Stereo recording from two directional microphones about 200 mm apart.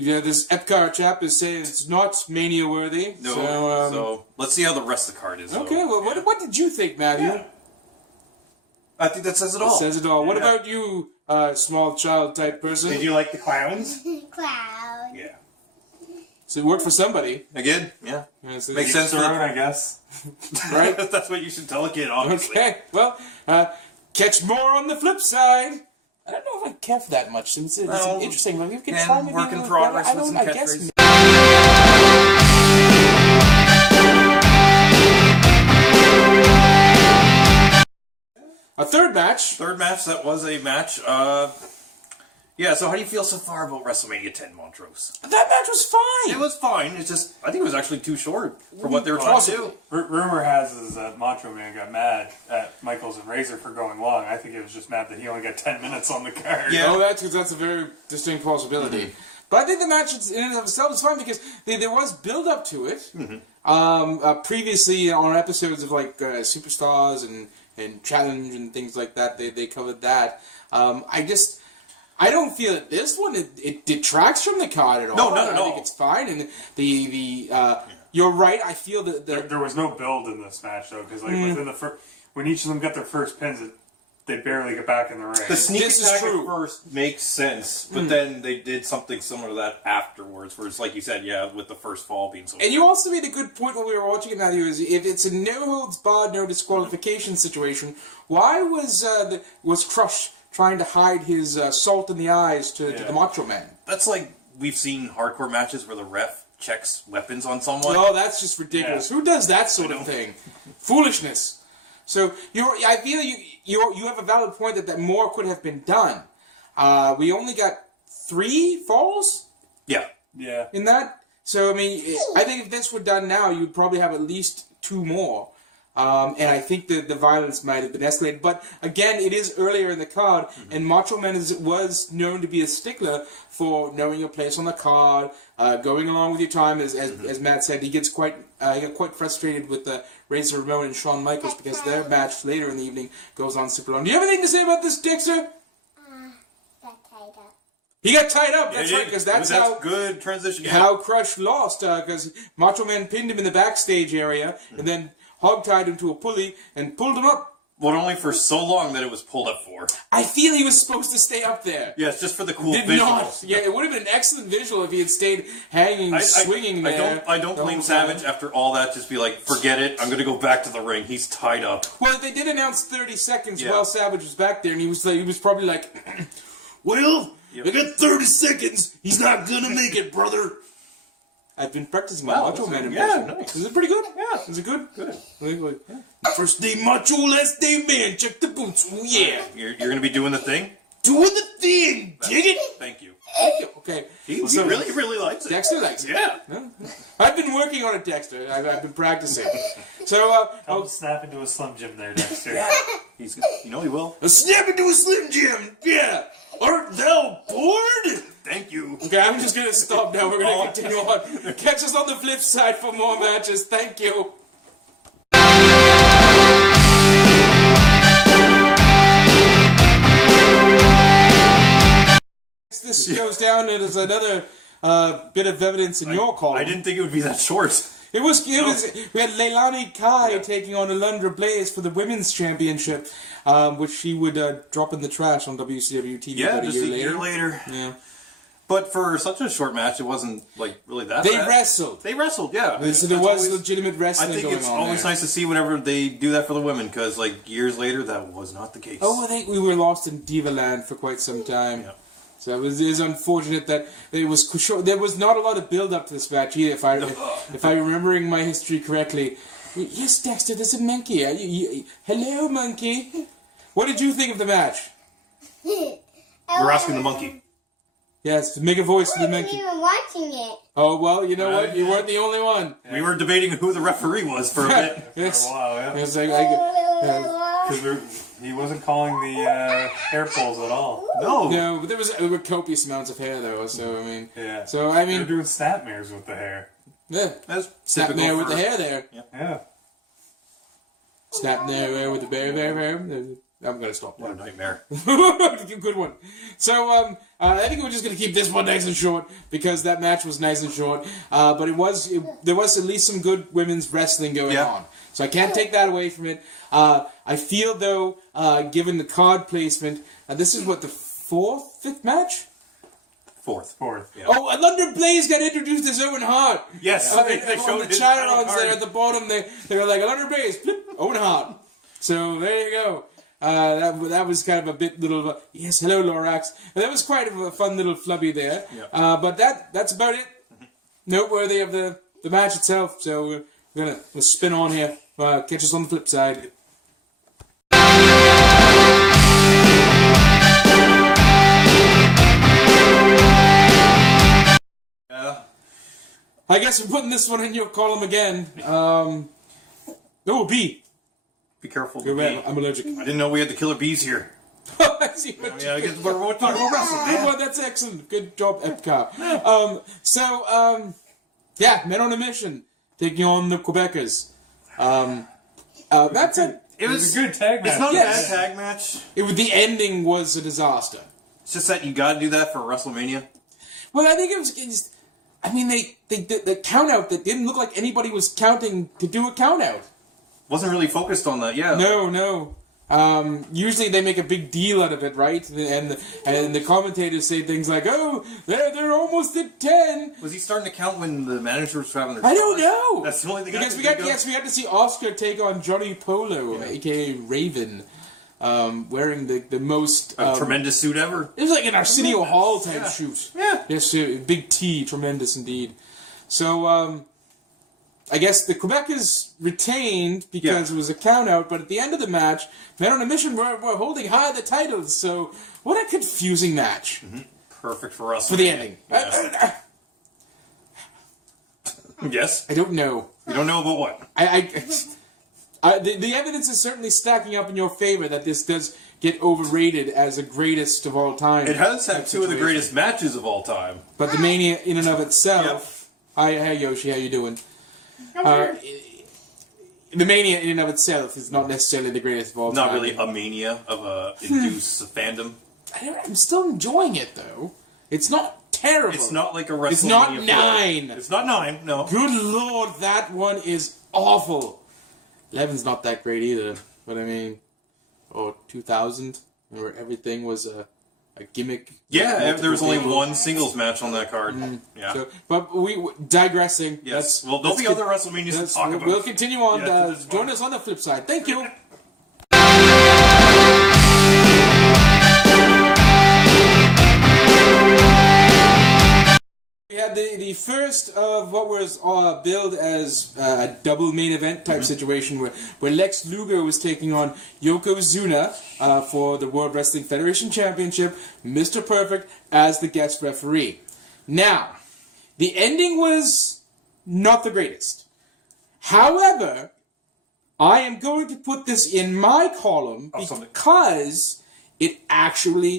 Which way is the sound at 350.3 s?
35° right (ahead or behind).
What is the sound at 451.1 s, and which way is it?
Speech, 5° right (ahead or behind).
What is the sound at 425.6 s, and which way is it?
Speech, 35° right (ahead or behind).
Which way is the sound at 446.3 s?
35° right (ahead or behind).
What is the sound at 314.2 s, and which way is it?
Speech, 35° right (ahead or behind).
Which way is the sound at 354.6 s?
35° right (ahead or behind).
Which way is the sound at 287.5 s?
Centre (ahead or behind).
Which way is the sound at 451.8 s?
35° right (ahead or behind).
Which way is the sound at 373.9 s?
35° right (ahead or behind).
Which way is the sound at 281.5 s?
35° right (ahead or behind).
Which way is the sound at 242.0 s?
Centre (ahead or behind).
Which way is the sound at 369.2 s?
35° right (ahead or behind).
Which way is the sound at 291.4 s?
35° right (ahead or behind).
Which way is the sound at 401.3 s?
35° right (ahead or behind).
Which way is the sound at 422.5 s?
35° right (ahead or behind).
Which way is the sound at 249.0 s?
30° right (ahead or behind).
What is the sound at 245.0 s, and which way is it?
Speech, centre (ahead or behind).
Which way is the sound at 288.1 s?
35° right (ahead or behind).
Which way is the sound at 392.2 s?
35° right (ahead or behind).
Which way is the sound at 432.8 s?
5° right (ahead or behind).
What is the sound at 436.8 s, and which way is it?
Speech, 35° right (ahead or behind).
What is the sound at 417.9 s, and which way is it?
Speech, 5° right (ahead or behind).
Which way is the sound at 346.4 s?
35° right (ahead or behind).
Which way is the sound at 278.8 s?
Centre (ahead or behind).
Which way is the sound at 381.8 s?
35° right (ahead or behind).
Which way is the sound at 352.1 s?
35° right (ahead or behind).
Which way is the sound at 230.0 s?
30° right (ahead or behind).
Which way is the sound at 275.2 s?
35° right (ahead or behind).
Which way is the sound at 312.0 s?
35° right (ahead or behind).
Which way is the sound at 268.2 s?
35° right (ahead or behind).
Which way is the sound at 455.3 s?
35° right (ahead or behind).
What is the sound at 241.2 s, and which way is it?
Speech, 35° right (ahead or behind).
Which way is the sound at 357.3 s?
35° right (ahead or behind).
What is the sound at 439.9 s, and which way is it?
Speech, 35° right (ahead or behind).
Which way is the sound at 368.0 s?
35° right (ahead or behind).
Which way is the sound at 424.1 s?
35° right (ahead or behind).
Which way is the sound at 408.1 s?
35° right (ahead or behind).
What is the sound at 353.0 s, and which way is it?
Speech, 5° right (ahead or behind).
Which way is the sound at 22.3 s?
35° right (ahead or behind).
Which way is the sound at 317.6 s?
35° right (ahead or behind).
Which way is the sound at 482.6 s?
35° right (ahead or behind).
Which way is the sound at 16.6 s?
30° right (ahead or behind).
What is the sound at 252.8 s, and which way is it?
Speech, 35° right (ahead or behind).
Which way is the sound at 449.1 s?
5° right (ahead or behind).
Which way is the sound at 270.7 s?
35° right (ahead or behind).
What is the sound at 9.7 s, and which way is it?
Speech, 35° right (ahead or behind).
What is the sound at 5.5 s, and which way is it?
Speech, 35° right (ahead or behind).